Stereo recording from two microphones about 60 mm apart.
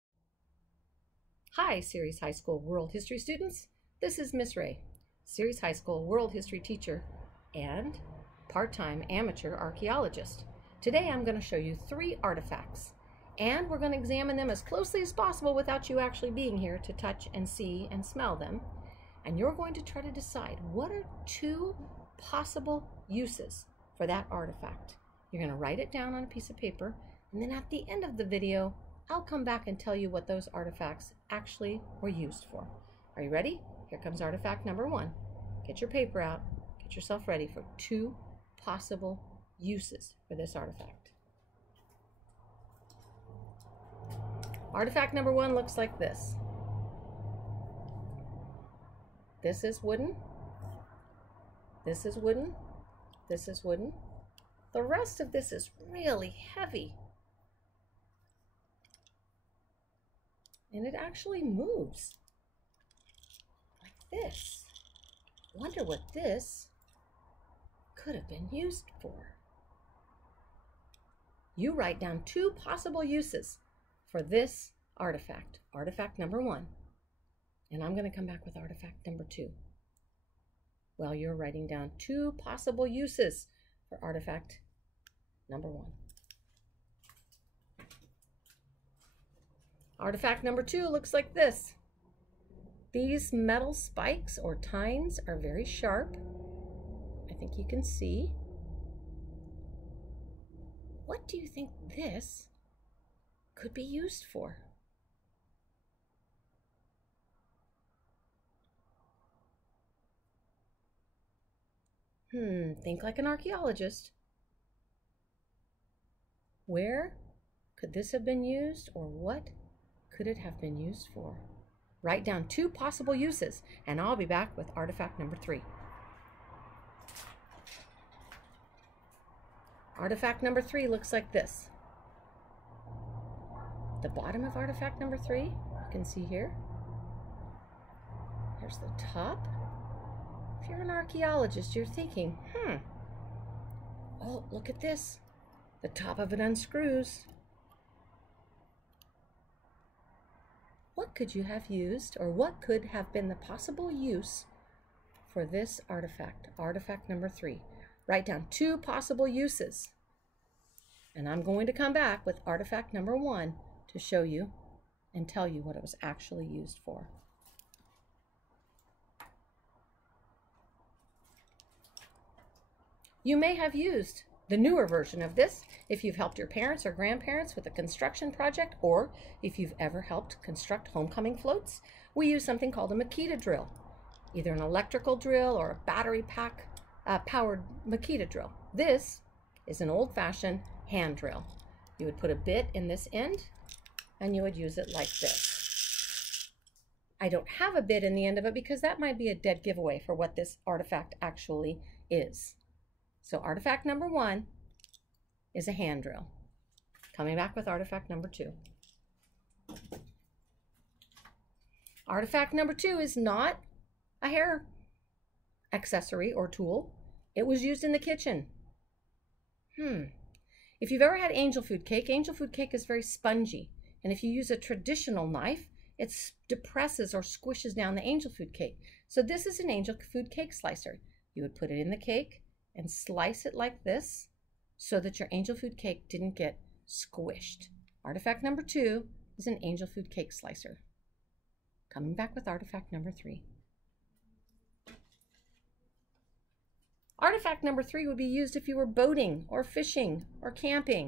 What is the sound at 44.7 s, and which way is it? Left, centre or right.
A woman's voice, right.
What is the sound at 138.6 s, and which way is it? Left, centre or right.
A woman's voice, right.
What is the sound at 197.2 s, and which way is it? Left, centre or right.
Speech, right.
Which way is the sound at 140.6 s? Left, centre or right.
Right.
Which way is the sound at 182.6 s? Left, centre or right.
Right.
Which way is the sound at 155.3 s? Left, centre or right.
Right.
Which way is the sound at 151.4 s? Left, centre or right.
Right.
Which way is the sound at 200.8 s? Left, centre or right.
Right.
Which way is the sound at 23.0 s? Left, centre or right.
Right.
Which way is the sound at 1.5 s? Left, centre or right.
Right.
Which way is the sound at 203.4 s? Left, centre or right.
Right.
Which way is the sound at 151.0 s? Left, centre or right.
Right.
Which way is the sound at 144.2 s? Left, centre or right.
Right.